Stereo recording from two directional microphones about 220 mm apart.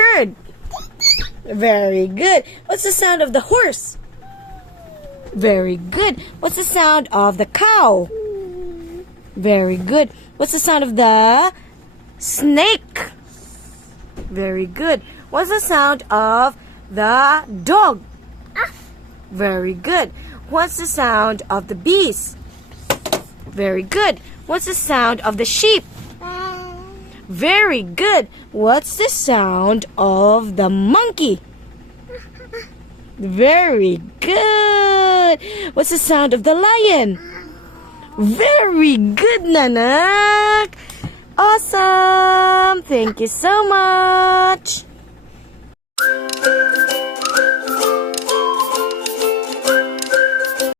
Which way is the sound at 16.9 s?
15° right (ahead or behind).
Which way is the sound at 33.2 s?
30° left (ahead or behind).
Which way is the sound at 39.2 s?
55° left (ahead or behind).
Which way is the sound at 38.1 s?
25° left (ahead or behind).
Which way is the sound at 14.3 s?
15° right (ahead or behind).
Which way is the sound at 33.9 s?
25° left (ahead or behind).